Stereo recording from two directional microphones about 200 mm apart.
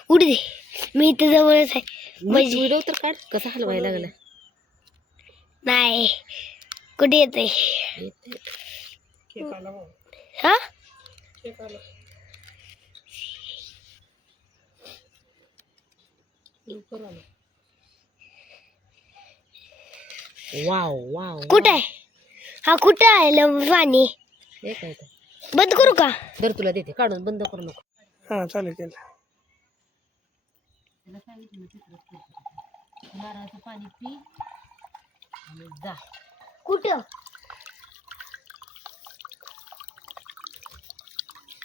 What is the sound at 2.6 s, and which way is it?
Speech, 40° right (ahead or behind).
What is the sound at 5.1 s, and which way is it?
Whispering, centre (ahead or behind).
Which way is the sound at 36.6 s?
30° left (ahead or behind).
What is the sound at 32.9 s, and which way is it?
Speech, centre (ahead or behind).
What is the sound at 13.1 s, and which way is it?
Bird, 5° right (ahead or behind).